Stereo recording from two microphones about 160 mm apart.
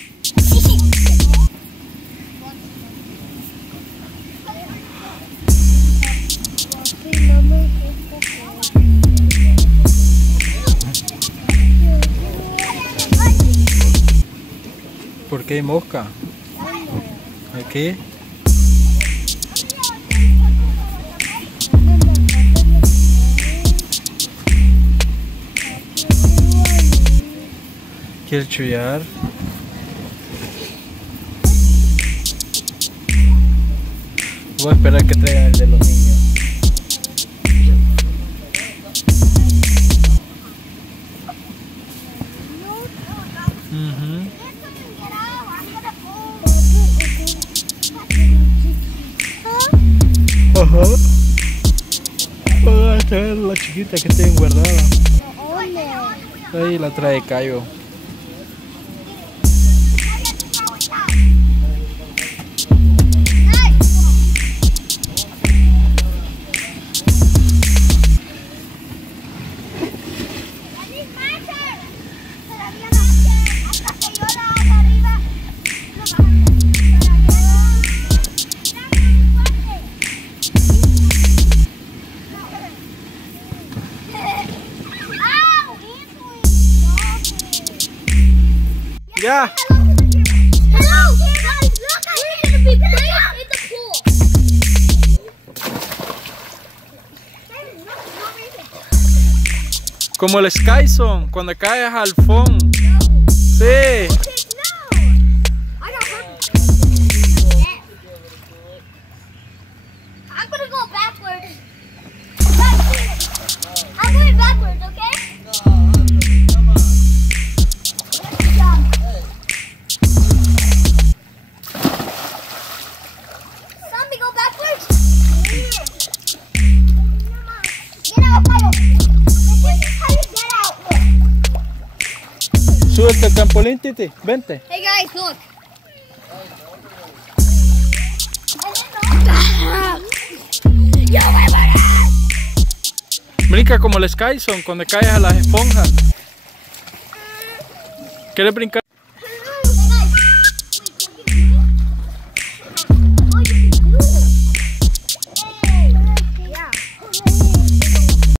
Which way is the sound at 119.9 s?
Centre (ahead or behind).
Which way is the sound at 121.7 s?
5° left (ahead or behind).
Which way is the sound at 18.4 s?
Centre (ahead or behind).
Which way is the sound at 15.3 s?
Centre (ahead or behind).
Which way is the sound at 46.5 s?
Centre (ahead or behind).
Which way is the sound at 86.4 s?
Centre (ahead or behind).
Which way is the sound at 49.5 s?
Centre (ahead or behind).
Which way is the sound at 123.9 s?
25° left (ahead or behind).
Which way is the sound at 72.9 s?
Centre (ahead or behind).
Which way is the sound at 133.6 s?
25° left (ahead or behind).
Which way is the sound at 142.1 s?
Centre (ahead or behind).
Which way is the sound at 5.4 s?
Centre (ahead or behind).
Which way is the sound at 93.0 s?
15° right (ahead or behind).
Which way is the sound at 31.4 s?
Centre (ahead or behind).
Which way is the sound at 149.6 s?
Centre (ahead or behind).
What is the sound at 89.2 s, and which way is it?
Music, centre (ahead or behind).